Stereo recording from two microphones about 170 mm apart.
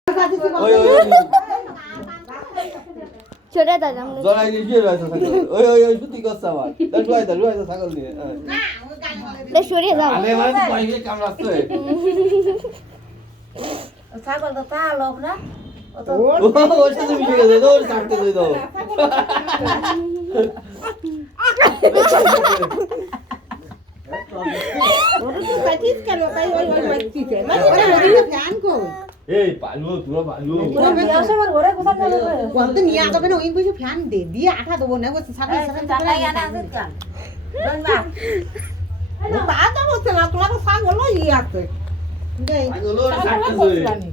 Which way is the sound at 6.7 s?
35° right (ahead or behind).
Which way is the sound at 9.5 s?
20° right (ahead or behind).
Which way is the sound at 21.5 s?
25° right (ahead or behind).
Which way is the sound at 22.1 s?
25° right (ahead or behind).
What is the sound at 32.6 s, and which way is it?
A woman's voice, 60° right (ahead or behind).